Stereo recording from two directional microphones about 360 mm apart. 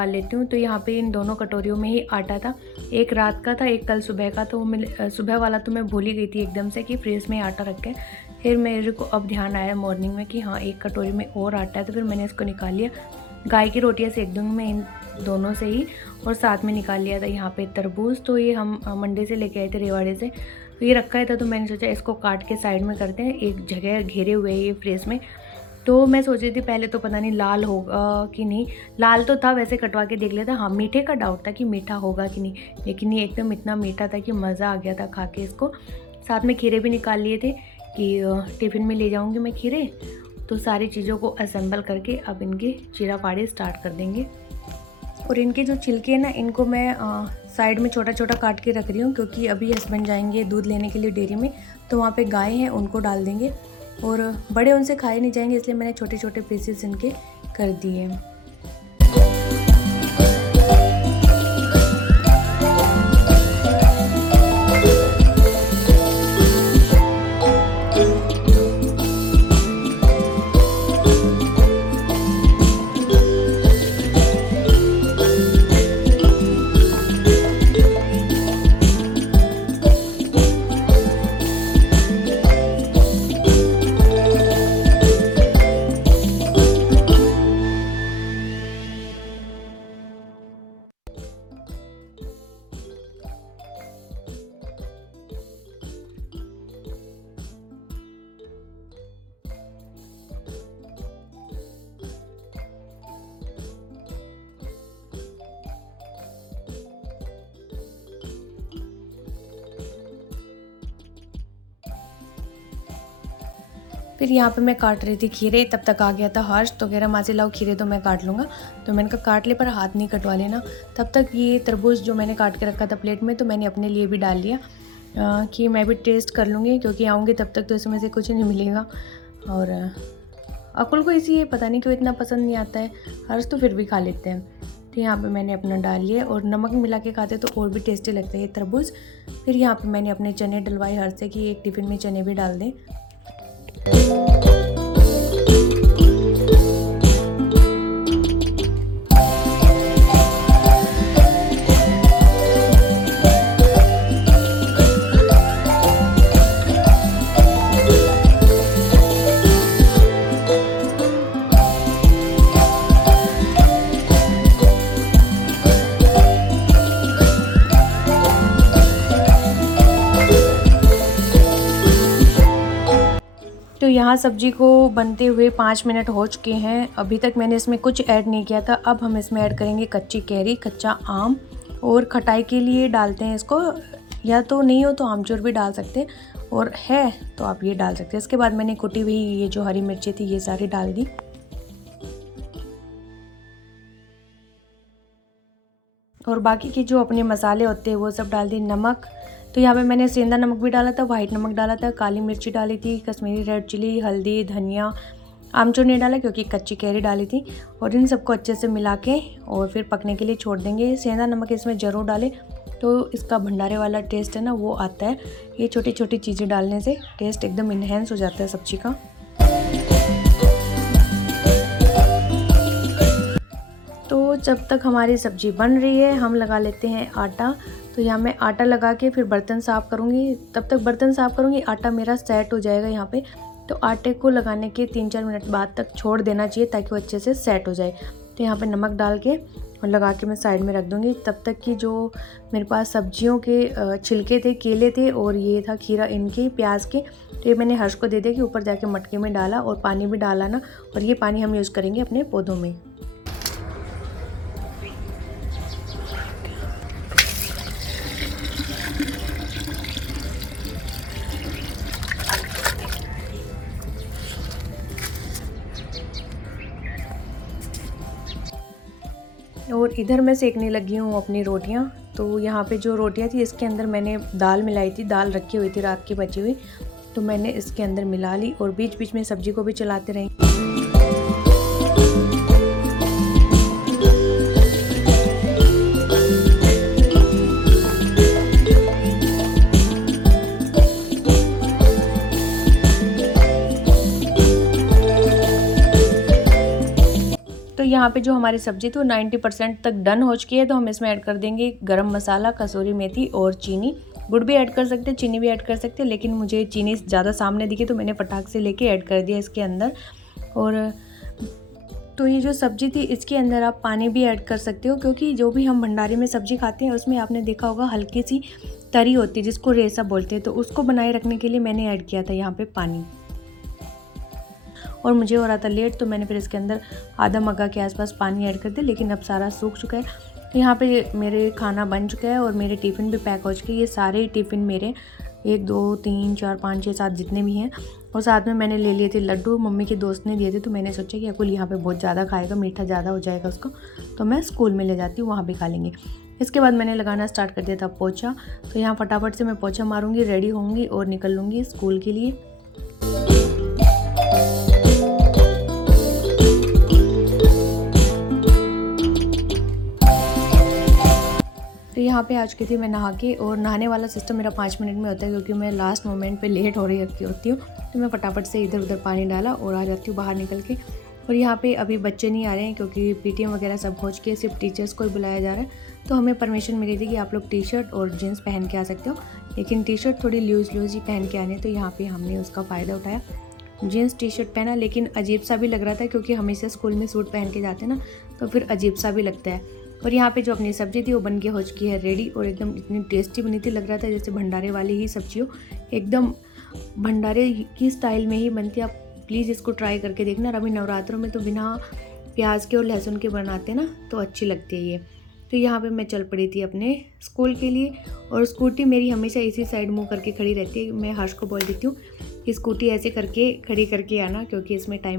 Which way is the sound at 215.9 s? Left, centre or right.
Centre.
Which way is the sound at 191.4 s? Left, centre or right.
Centre.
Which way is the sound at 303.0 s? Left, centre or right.
Centre.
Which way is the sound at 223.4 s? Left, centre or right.
Centre.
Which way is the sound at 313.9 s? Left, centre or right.
Centre.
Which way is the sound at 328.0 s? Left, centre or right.
Centre.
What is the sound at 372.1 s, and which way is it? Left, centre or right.
A woman's voice, centre.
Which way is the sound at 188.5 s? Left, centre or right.
Centre.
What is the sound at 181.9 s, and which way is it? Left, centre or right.
Speech, centre.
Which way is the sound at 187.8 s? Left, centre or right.
Centre.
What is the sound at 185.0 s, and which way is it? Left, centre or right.
Speech, centre.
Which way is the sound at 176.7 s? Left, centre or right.
Centre.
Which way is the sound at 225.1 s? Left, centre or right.
Centre.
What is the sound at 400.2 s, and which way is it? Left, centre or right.
A woman's voice, centre.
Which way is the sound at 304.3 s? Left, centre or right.
Centre.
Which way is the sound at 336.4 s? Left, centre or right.
Centre.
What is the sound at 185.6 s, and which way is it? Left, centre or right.
A woman's voice, centre.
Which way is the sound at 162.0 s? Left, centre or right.
Centre.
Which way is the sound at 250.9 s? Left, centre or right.
Centre.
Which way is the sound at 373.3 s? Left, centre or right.
Centre.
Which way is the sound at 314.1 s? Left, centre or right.
Centre.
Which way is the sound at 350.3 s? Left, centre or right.
Centre.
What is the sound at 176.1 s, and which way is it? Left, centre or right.
Speech, centre.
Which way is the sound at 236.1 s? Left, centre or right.
Centre.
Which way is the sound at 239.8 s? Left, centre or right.
Left.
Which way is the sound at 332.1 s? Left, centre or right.
Centre.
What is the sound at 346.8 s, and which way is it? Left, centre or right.
Speech, centre.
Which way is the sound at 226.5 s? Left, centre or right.
Centre.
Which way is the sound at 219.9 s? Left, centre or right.
Centre.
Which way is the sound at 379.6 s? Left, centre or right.
Centre.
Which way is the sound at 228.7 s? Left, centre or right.
Centre.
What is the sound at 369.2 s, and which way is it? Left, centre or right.
Speech, centre.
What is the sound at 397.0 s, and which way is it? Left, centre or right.
A woman's voice, centre.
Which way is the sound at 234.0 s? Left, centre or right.
Centre.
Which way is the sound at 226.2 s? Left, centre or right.
Centre.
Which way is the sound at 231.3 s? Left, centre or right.
Centre.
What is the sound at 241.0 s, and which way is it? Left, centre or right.
Speech, centre.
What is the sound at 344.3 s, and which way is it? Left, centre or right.
Speech, centre.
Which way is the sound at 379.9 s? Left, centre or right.
Centre.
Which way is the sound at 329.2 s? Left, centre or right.
Centre.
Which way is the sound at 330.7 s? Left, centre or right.
Centre.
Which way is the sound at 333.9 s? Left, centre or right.
Centre.